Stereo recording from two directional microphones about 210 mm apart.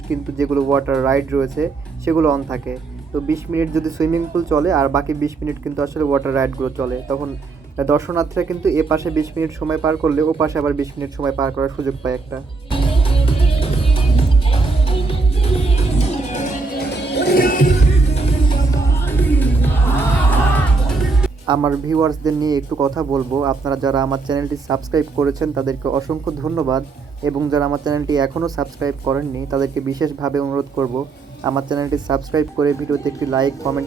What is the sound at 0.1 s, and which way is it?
Speech, 10° right (ahead or behind).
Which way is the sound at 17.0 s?
50° left (ahead or behind).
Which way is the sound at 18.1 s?
30° left (ahead or behind).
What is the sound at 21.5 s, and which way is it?
Speech, 15° right (ahead or behind).